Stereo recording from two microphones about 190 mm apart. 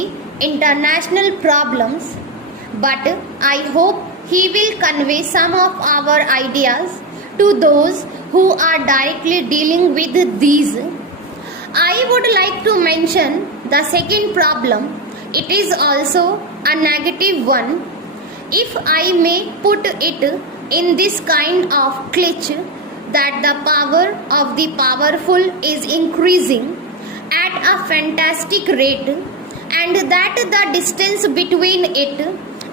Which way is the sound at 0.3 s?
45° right (ahead or behind).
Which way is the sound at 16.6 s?
55° right (ahead or behind).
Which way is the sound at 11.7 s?
55° right (ahead or behind).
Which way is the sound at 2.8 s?
45° right (ahead or behind).